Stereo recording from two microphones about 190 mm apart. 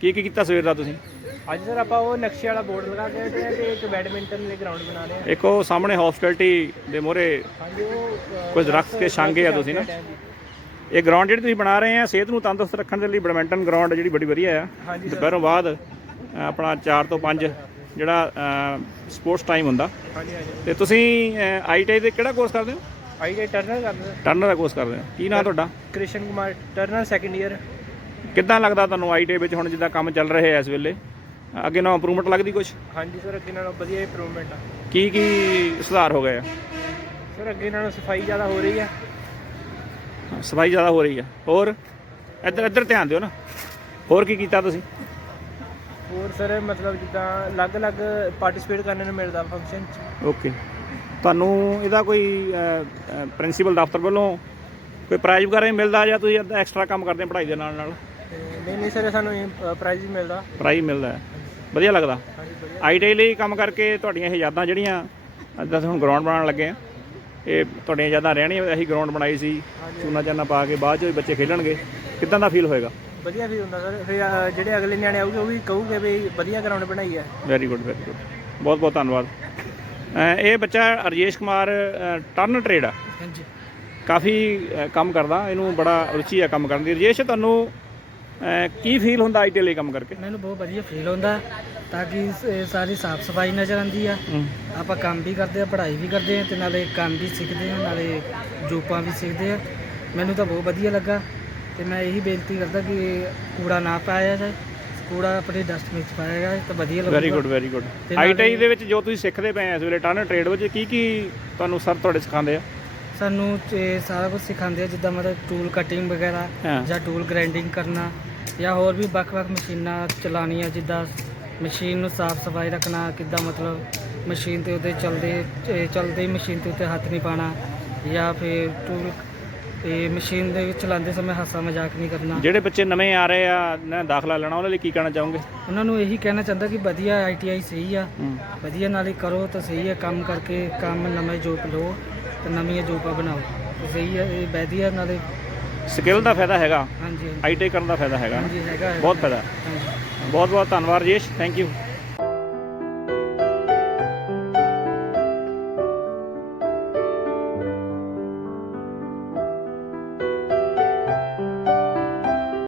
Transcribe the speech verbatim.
ਕੀ ਕੀ ਕੀਤਾ ਸਵੇਰ ਦਾ ਤੁਸੀਂ? ਅੱਜ ਸਰ ਆਪਾਂ ਉਹ ਨਕਸ਼ੇ ਵਾਲਾ ਬੋਰਡ ਲਗਾ ਕੇ ਤੇ ਇੱਕ ਬੈਡਮਿੰਟਨ ਲਈ ਗਰਾਊਂਡ ਬਣਾ ਰਹੇ ਹਾਂ। ਇੱਕ ਉਹ ਸਾਹਮਣੇ ਹਸਪੀਟੈਲਿਟੀ ਦੇ ਮੋਹਰੇ ਕੁਝ ਰੱਖ ਕੇ ਛਾਂਗੇ ਆ ਤੁਸੀਂ ਨਾ। ਇਹ ਗਰਾਊਂਡ ਜਿਹੜੀ ਤੁਸੀਂ ਬਣਾ ਰਹੇ ਆ ਸਿਹਤ ਨੂੰ ਤੰਦਰੁਸਤ ਰੱਖਣ ਦੇ ਲਈ ਬੈਡਮਿੰਟਨ ਗਰਾਊਂਡ ਜਿਹੜੀ ਬੜੀ ਵਧੀਆ ਆ। ਦੁਪਹਿਰੋਂ ਬਾਅਦ ਆਪਣਾ ਚਾਰ ਤੋਂ ਪੰਜ ਜਿਹੜਾ ਸਪੋਰਟਸ ਟਾਈਮ ਹੁੰਦਾ। ਤੇ ਤੁਸੀਂ ਆਈ ਟੀ ਆਈ ਦੇ ਕਿਹੜਾ ਕੋਰਸ ਕਰਦੇ ਹੋ? ਆਈ ਟੀ ਆਈ ਟਰਨਰ ਕਰਦੇ। ਟਰਨਰ ਦਾ ਕੋਰਸ ਕਰਦੇ ਹੋ। ਕੀ ਨਾਮ ਤੁਹਾਡਾ? Krishna Kumar, turner second year. ਕਿੱਦਾਂ ਲੱਗਦਾ ਤੁਹਾਨੂੰ ਆਈ ਟੀ ਆਈ ਵਿੱਚ ਹੁਣ ਜਿੱਦਾਂ ਕੰਮ ਚੱਲ ਰਹੇ ਇਸ ਵੇਲੇ? ਅੱਗੇ ਨਾਲੋਂ ਇੰਪਰੂਵਮੈਂਟ ਲੱਗਦੀ ਕੁਛ? ਹਾਂਜੀ ਸਰ, ਅੱਗੇ ਨਾਲੋਂ ਵਧੀਆ ਇੰਪਰੂਵਮੈਂਟ ਆ। ਕੀ ਕੀ ਸੁਧਾਰ ਹੋ ਗਏ ਆ? ਸਰ ਅੱਗੇ ਨਾਲੋਂ ਸਫਾਈ ਜ਼ਿਆਦਾ ਹੋ ਰਹੀ ਆ। ਸਫਾਈ ਜ਼ਿਆਦਾ ਹੋ ਰਹੀ ਆ। ਹੋਰ ਇੱਧਰ ਇੱਧਰ ਧਿਆਨ ਦਿਓ ਨਾ। ਹੋਰ ਕੀ ਕੀਤਾ ਤੁਸੀਂ? ਹੋਰ ਸਰ ਮਤਲਬ ਜਿੱਦਾਂ ਅਲੱਗ ਅਲੱਗ ਪਾਰਟੀਸਪੇਟ ਕਰਨ ਨੂੰ ਮਿਲਦਾ ਫੰਕਸ਼ਨ 'ਚ। ਓਕੇ, ਤੁਹਾਨੂੰ ਇਹਦਾ ਕੋਈ ਪ੍ਰਿੰਸੀਪਲ ਦਫ਼ਤਰ ਵੱਲੋਂ ਕੋਈ ਪ੍ਰਾਈਜ਼ ਵਗੈਰਾ ਹੀ ਮਿਲਦਾ ਜਾਂ ਤੁਸੀਂ ਐਕਸਟਰਾ ਕੰਮ ਕਰਦੇ ਪੜ੍ਹਾਈ ਦੇ ਨਾਲ ਨਾਲ? ਨਹੀਂ ਨਹੀਂ ਸਰ, ਸਾਨੂੰ ਪ੍ਰਾਈਜ਼ ਵੀ ਮਿਲਦਾ। ਪ੍ਰਾਈਜ਼ ਮਿਲਦਾ, ਵਧੀਆ ਲੱਗਦਾ। ਆਈ ਟੀ ਆਈ ਲਈ ਕੰਮ ਕਰਕੇ ਤੁਹਾਡੀਆਂ ਇਹ ਯਾਦਾਂ ਜਿਹੜੀਆਂ ਅੱਜ ਅਸੀਂ ਹੁਣ ਗਰਾਊਂਡ ਬਣਾਉਣ ਲੱਗੇ ਹਾਂ, ਇਹ ਤੁਹਾਡੀਆਂ ਯਾਦਾਂ ਰਹਿਣੀਆਂ। ਅਸੀਂ ਗਰਾਊਂਡ ਬਣਾਈ ਸੀ ਚੂਨਾ ਚਾਨਾ ਪਾ ਕੇ, ਬਾਅਦ 'ਚ ਵੀ ਬੱਚੇ ਖੇਲਣਗੇ, ਕਿੱਦਾਂ ਦਾ ਫੀਲ ਹੋਏਗਾ? ਵਧੀਆ ਫੀਲ ਹੁੰਦਾ ਸਰ। ਫਿਰ ਜਿਹੜੇ ਅਗਲੇ ਨਿਆਣੇ ਆਉਗੇ ਉਹ ਵੀ ਕਹੂਗੇ ਵੀ ਵਧੀਆ ਗਰਾਊਂਡ ਬਣਾਈ ਹੈ। ਵੈਰੀ ਗੁੱਡ ਵੈਰੀ ਗੁੱਡ, ਬਹੁਤ ਬਹੁਤ ਧੰਨਵਾਦ। ਇਹ ਬੱਚਾ ਰਜੇਸ਼ ਕੁਮਾਰ ਟਰਨ ਟਰੇਡ ਆ। ਹਾਂਜੀ, ਕਾਫੀ ਕੰਮ ਕਰਦਾ, ਇਹਨੂੰ ਬੜਾ ਰੁਚੀ ਆ ਕੰਮ ਕਰਨ ਦੀ। ਰਜੇਸ਼, ਤੁਹਾਨੂੰ ਕੀ ਫੀਲ ਹੁੰਦਾ ਆਈ ਟੀ ਆਈ ਲਈ ਕੰਮ ਕਰਕੇ? ਮੈਨੂੰ ਬਹੁਤ ਵਧੀਆ ਫੀਲ ਹੁੰਦਾ ਤਾਂ ਕਿ ਸਾਰੀ ਸਾਫ਼ ਸਫਾਈ ਨਜ਼ਰ ਆਉਂਦੀ ਆ। ਆਪਾਂ ਕੰਮ ਵੀ ਕਰਦੇ ਆ, ਪੜ੍ਹਾਈ ਵੀ ਕਰਦੇ ਆ, ਅਤੇ ਨਾਲੇ ਕੰਮ ਵੀ ਸਿੱਖਦੇ ਆ, ਨਾਲੇ ਜੋਬਾਂ ਵੀ ਸਿੱਖਦੇ ਆ। ਮੈਨੂੰ ਤਾਂ ਬਹੁਤ ਵਧੀਆ ਲੱਗਾ ਅਤੇ ਮੈਂ ਇਹੀ ਬੇਨਤੀ ਕਰਦਾ ਕਿ ਕੂੜਾ ਨਾ ਪਾਇਆ ਜਾਏ, ਕੂੜਾ ਆਪਣੇ ਡਸਟਬਿਨ 'ਚ ਪਾਇਆ ਜਾਏ ਤਾਂ ਵਧੀਆ ਲੱਗਦਾ। Very good very good. I T I ਦੇ ਵਿੱਚ ਜੋ ਤੁਸੀਂ ਸਿੱਖਦੇ ਪਏ ਇਸ ਵੇਲੇ ਟਰਨ ਟਰੇਡ ਵਿੱਚ, ਕੀ ਕੀ ਤੁਹਾਨੂੰ ਸਰ ਤੁਹਾਡੇ ਸਿਖਾਉਂਦੇ ਆ? ਸਾਨੂੰ ਸਾਰਾ ਕੁਝ ਸਿਖਾਉਂਦੇ ਆ, ਜਿੱਦਾਂ ਮਤਲਬ ਟੂਲ ਕਟਿੰਗ ਵਗੈਰਾ ਜਾਂ ਟੂਲ ਗ੍ਰਾਈਂਡਿੰਗ ਕਰਨਾ, ਜਾਂ ਹੋਰ ਵੀ ਵੱਖ ਵੱਖ ਮਸ਼ੀਨਾਂ ਚਲਾਉਣੀਆਂ, ਜਿੱਦਾਂ ਮਸ਼ੀਨ ਨੂੰ ਸਾਫ਼ ਸਫਾਈ ਰੱਖਣਾ, ਕਿੱਦਾਂ ਮਤਲਬ ਮਸ਼ੀਨ 'ਤੇ ਉੱਤੇ ਚੱਲਦੇ ਚੱਲਦੇ ਮਸ਼ੀਨ 'ਤੇ ਉੱਤੇ ਹੱਥ ਨਹੀਂ ਪਾਉਣਾ, ਜਾਂ ਫਿਰ ਟੂਲ ਅਤੇ ਮਸ਼ੀਨ ਦੇ ਵਿੱਚ ਚਲਾਉਂਦੇ ਸਮੇਂ ਹਾਸਾ ਮਜ਼ਾਕ ਨਹੀਂ ਕਰਨਾ। ਜਿਹੜੇ ਬੱਚੇ ਨਵੇਂ ਆ ਰਹੇ ਆ ਨਾ ਦਾਖਲਾ ਲੈਣਾ, ਉਹਨਾਂ ਲਈ ਕੀ ਕਹਿਣਾ ਚਾਹੋਗੇ? ਉਹਨਾਂ ਨੂੰ ਇਹੀ ਕਹਿਣਾ ਚਾਹੁੰਦਾ ਕਿ ਵਧੀਆ ਆਈ ਟੀ ਆਈ ਸਹੀ ਆ, ਵਧੀਆ ਨਾਲ ਹੀ ਕਰੋ ਤਾਂ ਸਹੀ ਹੈ। ਕੰਮ ਕਰਕੇ ਕੰਮ ਨਵੇਂ ਜੋਬ ਲਓ ਅਤੇ ਨਵੀਆਂ ਜੋਬਾਂ ਬਣਾਓ, ਸਹੀ ਹੈ। ਇਹ ਵਧੀਆ ਨਾਲੇ ਸਕਿੱਲ ਦਾ ਫਾਇਦਾ ਹੈਗਾ। ਹਾਂਜੀ, ਆਈ ਟੀ ਆਈ ਕਰਨ ਦਾ ਫਾਇਦਾ ਹੈਗਾ। ਹਾਂਜੀ ਹੈਗਾ, ਬਹੁਤ ਫਾਇਦਾ। ਬਹੁਤ ਬਹੁਤ ਧੰਨਵਾਦ ਰਜੇਸ਼, ਥੈਂਕ ਯੂ।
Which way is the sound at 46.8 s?
15° left (ahead or behind).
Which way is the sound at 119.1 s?
Centre (ahead or behind).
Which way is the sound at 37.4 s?
Centre (ahead or behind).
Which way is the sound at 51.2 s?
15° right (ahead or behind).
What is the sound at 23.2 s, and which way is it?
A man's voice, centre (ahead or behind).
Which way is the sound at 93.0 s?
Centre (ahead or behind).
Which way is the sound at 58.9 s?
15° left (ahead or behind).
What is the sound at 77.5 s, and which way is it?
Speech, 5° right (ahead or behind).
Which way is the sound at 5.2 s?
5° left (ahead or behind).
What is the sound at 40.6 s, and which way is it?
Speech, centre (ahead or behind).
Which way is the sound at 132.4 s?
5° left (ahead or behind).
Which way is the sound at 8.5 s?
5° left (ahead or behind).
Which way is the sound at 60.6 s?
5° right (ahead or behind).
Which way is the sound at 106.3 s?
Centre (ahead or behind).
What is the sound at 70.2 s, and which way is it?
Speech, 15° right (ahead or behind).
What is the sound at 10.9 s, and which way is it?
Speech, centre (ahead or behind).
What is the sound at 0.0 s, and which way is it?
Speech, centre (ahead or behind).